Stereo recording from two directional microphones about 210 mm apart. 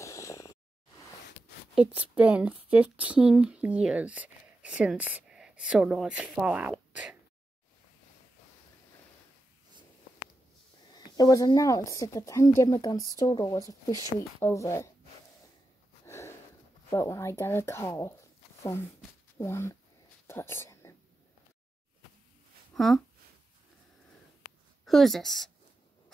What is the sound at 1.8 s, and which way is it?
Speech, 5° right (ahead or behind).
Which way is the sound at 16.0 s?
15° left (ahead or behind).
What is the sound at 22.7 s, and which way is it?
Speech, centre (ahead or behind).